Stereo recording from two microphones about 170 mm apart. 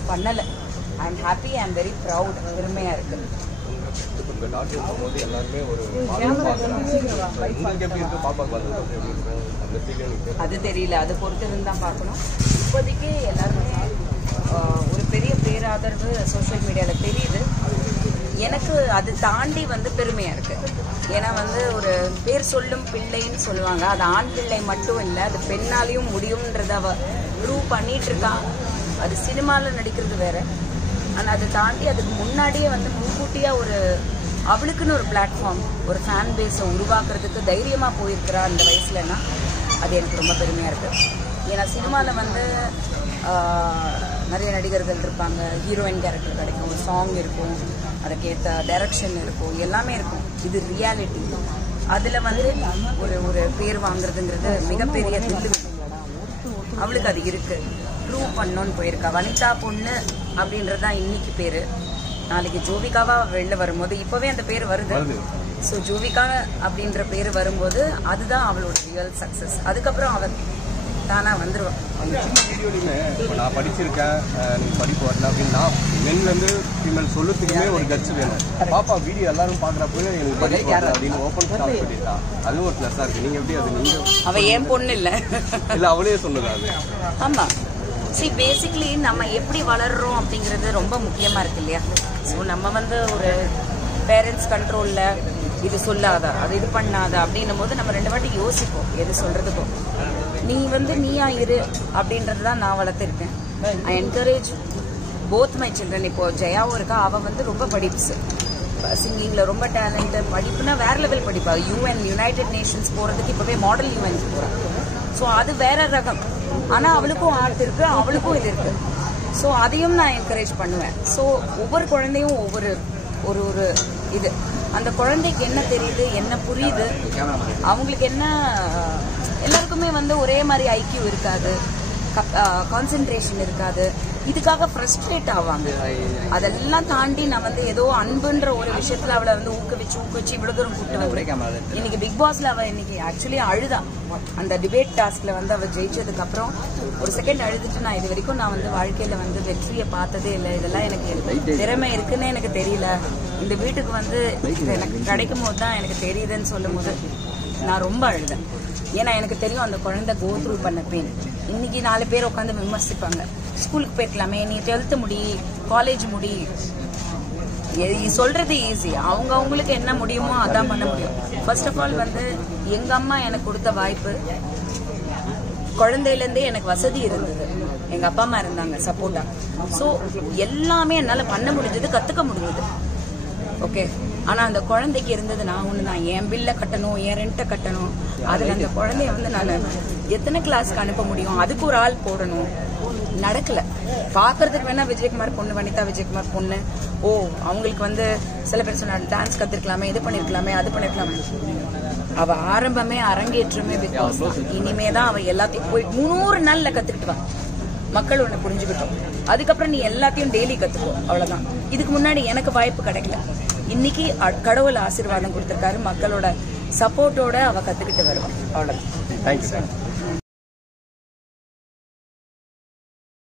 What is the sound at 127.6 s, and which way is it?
Speech, 20° left (ahead or behind).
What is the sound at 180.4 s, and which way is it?
Speech, 10° left (ahead or behind).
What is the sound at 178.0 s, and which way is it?
A woman's voice, 10° left (ahead or behind).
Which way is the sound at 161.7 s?
15° left (ahead or behind).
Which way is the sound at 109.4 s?
15° left (ahead or behind).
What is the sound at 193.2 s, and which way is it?
Speech, 15° left (ahead or behind).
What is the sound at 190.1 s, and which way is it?
Speech, 10° left (ahead or behind).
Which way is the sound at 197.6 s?
10° left (ahead or behind).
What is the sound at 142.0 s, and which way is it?
Speech, 15° left (ahead or behind).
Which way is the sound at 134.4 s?
20° left (ahead or behind).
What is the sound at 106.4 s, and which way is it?
Speech, 15° left (ahead or behind).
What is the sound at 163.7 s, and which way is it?
A woman's voice, 15° left (ahead or behind).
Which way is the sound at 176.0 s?
10° left (ahead or behind).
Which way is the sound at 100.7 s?
15° left (ahead or behind).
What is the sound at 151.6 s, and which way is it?
Speech, 10° left (ahead or behind).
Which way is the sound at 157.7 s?
10° left (ahead or behind).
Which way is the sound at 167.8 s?
10° left (ahead or behind).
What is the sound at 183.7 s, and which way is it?
Speech, 10° left (ahead or behind).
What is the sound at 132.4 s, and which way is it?
Speech, 15° left (ahead or behind).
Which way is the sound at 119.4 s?
15° left (ahead or behind).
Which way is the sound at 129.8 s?
15° left (ahead or behind).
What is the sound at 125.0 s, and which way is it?
Speech, 20° left (ahead or behind).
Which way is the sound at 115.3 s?
15° left (ahead or behind).